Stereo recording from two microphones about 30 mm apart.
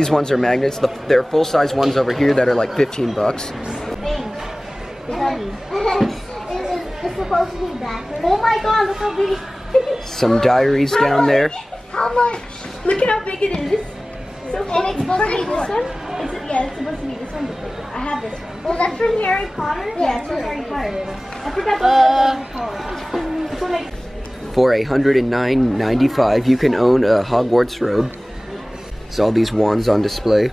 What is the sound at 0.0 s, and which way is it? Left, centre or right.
Speech, centre.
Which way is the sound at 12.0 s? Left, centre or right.
Left.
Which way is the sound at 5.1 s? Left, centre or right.
Centre.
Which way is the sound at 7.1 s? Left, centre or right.
Centre.